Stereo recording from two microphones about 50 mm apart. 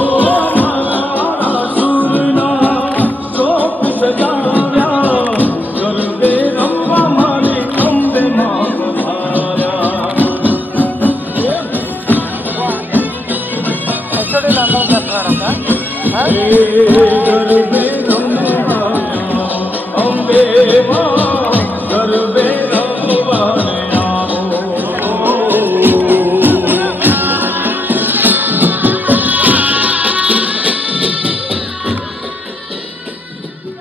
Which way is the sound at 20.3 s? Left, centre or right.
Left.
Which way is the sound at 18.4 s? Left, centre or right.
Left.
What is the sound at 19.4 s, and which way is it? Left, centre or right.
Music, right.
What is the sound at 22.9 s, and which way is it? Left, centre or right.
Music, right.